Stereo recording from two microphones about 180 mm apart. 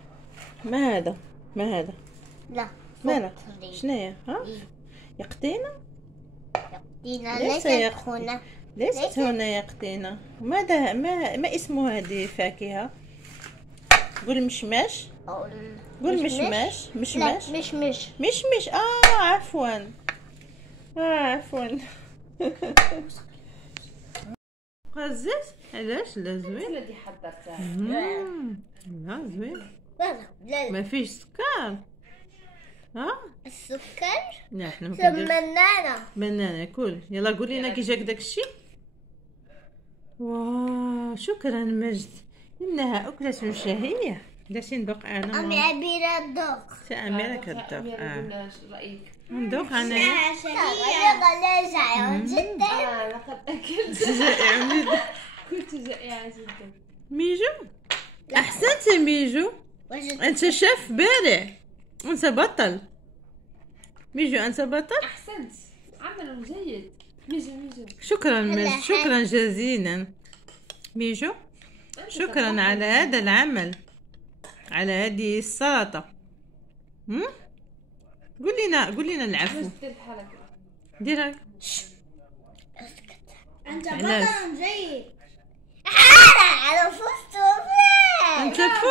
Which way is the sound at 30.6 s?
Centre (ahead or behind).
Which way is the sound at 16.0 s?
Centre (ahead or behind).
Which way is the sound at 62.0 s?
10° right (ahead or behind).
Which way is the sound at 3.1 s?
Centre (ahead or behind).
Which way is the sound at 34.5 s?
Centre (ahead or behind).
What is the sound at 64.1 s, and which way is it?
Speech, 10° right (ahead or behind).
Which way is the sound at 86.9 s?
35° left (ahead or behind).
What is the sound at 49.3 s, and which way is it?
A woman's voice, centre (ahead or behind).